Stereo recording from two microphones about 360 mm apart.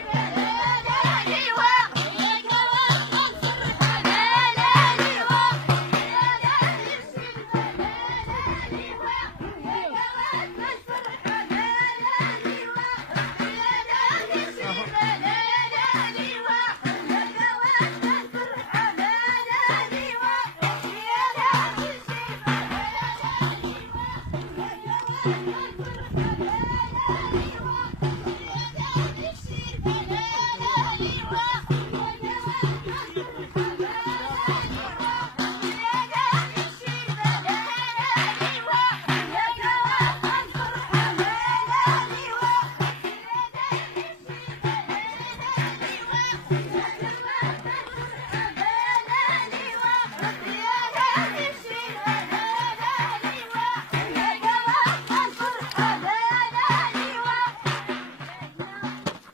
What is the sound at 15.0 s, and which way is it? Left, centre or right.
Music, left.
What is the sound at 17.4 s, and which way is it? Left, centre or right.
Music, left.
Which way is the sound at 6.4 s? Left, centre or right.
Left.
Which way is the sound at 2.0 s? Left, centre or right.
Centre.